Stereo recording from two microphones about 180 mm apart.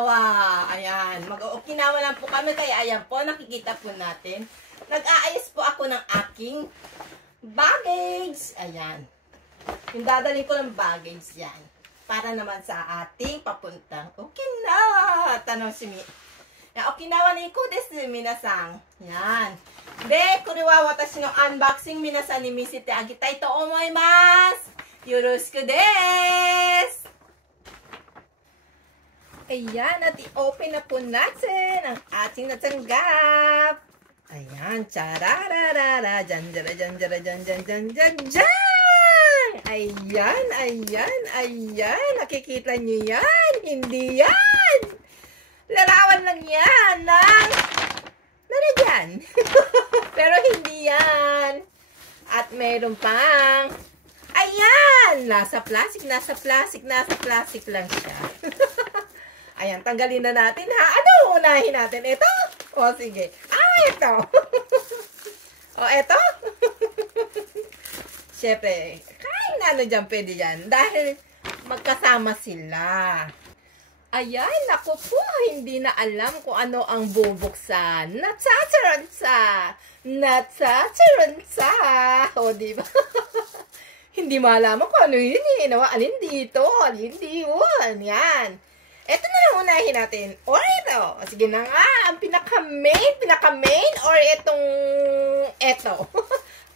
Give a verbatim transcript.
Wow, ayan. Mag-Okinawa lang po kami, kaya ayan po, nakikita po natin. Nag-aayos po ako ng aking baggage. Ayan. Yung dadalhin ko ng baggage yan. Para naman sa ating papuntang Okinawa. Tanong si Mi. Okinawa ni ko desu, minasang. Yan. De, kuriwa watashi no unboxing minasan ni misete agitai to omoimasu. Yoroshiku desu. Ayan, at i-open na po natin ang ating natanggap. Ayan, charararara, janjara, janjara, janjara, janjara, jan! Ayan, ayan, ayan. Nakikita nyo yan? Hindi yan. Larawan lang yan ng nanadyan. Pero hindi yan. At mayroon pang, ayan, nasa plastic, nasa plastic, nasa plastic lang siya. Ayan, tanggalin na natin ha. Ano unahin natin? Ito? O, sige. Ah, ito. O, ito? Siyempre, kahit na ano dyan, pwede dyan. Dahil magkasama sila. Ayan, naku po. Hindi na alam kung ano ang bubuksan. Natsacharansa. Natsacharansa. O, diba? Hindi malaman kung ano yun eh. Alin dito? Alin diyon? Yan. Ito na lang unahin natin. Or ito. Sige na nga. Ang pinaka-main, pinaka-main. Or itong, ito.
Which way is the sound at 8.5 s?
40° right (ahead or behind).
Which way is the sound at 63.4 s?
50° right (ahead or behind).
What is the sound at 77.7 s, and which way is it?
Speech, 50° right (ahead or behind).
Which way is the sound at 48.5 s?
50° right (ahead or behind).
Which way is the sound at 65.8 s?
50° right (ahead or behind).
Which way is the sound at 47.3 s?
10° right (ahead or behind).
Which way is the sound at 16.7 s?
35° right (ahead or behind).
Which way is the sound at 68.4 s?
50° right (ahead or behind).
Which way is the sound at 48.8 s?
50° right (ahead or behind).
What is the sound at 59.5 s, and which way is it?
Speech, 50° right (ahead or behind).